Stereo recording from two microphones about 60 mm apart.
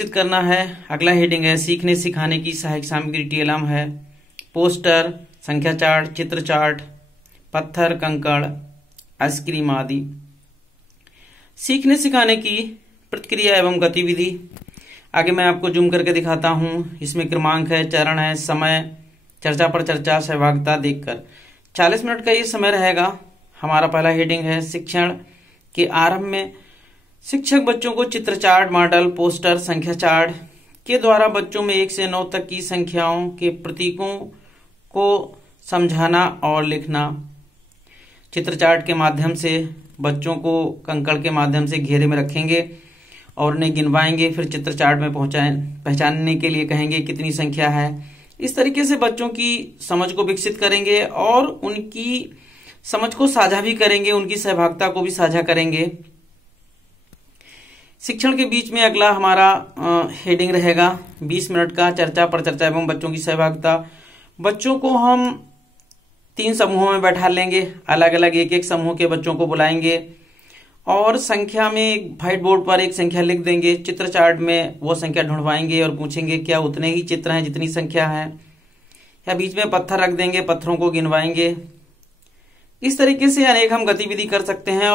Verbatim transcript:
करना है। अगला हेडिंग है सीखने सिखाने की सहायक सामग्री टीएलएम है। पोस्टर, संख्या चार्ट, चित्र चार्ट, पत्थर, कंकड़, आइसक्रीम आदि। सीखने सिखाने की प्रतिक्रिया एवं गतिविधि आगे मैं आपको जूम करके दिखाता हूं। इसमें क्रमांक है, चरण है, समय, चर्चा पर चर्चा, सहभागिता देखकर। चालीस मिनट का ये समय रहेगा। हमारा पहला हेडिंग है शिक्षण के आरंभ में शिक्षक बच्चों को चित्र चार्ट, मॉडल, पोस्टर, संख्या चार्ट के द्वारा बच्चों में एक से नौ तक की संख्याओं के प्रतीकों को समझाना और लिखना। चित्र चार्ट के माध्यम से बच्चों को कंकड़ के माध्यम से घेरे में रखेंगे और उन्हें गिनवाएंगे, फिर चित्र चार्ट में पहुंचाएं पहचानने के लिए कहेंगे कितनी संख्या है। इस तरीके से बच्चों की समझ को विकसित करेंगे और उनकी समझ को साझा भी करेंगे, उनकी सहभागिता को भी साझा करेंगे। शिक्षण के बीच में अगला हमारा हेडिंग रहेगा बीस मिनट का चर्चा पर चर्चा एवं बच्चों की सहभागिता। बच्चों को हम तीन समूहों में बैठा लेंगे, अलग अलग एक एक समूह के बच्चों को बुलाएंगे और संख्या में व्हाइट बोर्ड पर एक संख्या लिख देंगे। चित्र चार्ट में वो संख्या ढूंढवाएंगे और पूछेंगे क्या उतने ही चित्र हैं जितनी संख्या है, या बीच में पत्थर रख देंगे, पत्थरों को गिनवाएंगे। इस तरीके से अनेक हम गतिविधि कर सकते हैं।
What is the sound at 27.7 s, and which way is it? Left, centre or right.
Speech, right.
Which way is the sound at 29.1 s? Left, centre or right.
Right.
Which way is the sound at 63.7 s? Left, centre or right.
Right.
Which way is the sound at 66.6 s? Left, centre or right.
Right.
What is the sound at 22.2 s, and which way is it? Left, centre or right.
Speech, right.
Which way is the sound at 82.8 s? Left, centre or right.
Right.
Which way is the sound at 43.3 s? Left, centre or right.
Right.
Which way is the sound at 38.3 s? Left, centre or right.
Right.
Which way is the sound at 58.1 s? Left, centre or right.
Right.